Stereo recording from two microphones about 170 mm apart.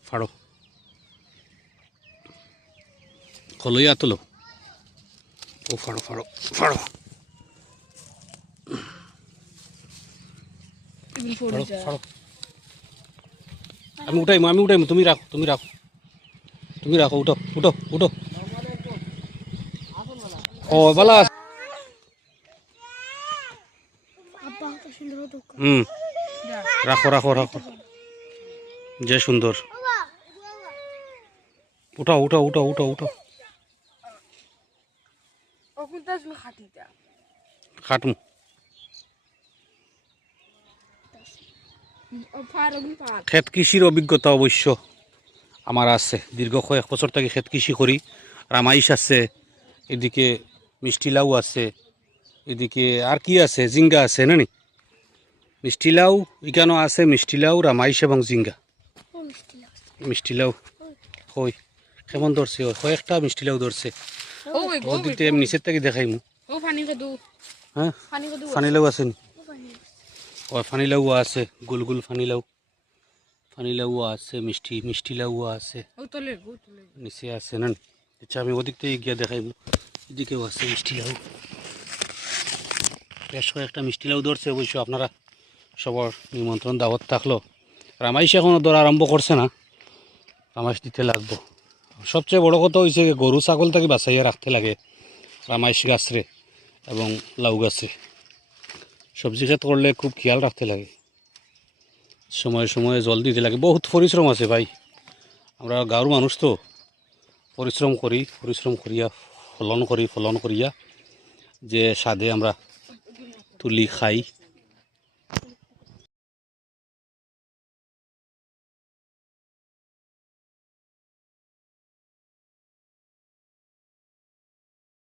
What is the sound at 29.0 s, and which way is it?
Children playing, 10° left (ahead or behind).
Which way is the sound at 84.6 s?
20° left (ahead or behind).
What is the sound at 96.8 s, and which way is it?
Speech, 35° left (ahead or behind).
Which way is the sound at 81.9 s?
90° left.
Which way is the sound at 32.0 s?
10° left (ahead or behind).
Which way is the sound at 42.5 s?
60° right (ahead or behind).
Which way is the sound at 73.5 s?
5° right (ahead or behind).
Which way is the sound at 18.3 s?
60° right (ahead or behind).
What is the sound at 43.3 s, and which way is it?
Speech, 5° left (ahead or behind).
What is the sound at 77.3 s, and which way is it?
Speech, 15° left (ahead or behind).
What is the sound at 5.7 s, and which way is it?
Speech, 15° left (ahead or behind).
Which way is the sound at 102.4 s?
40° left (ahead or behind).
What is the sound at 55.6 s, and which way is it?
Speech, 15° left (ahead or behind).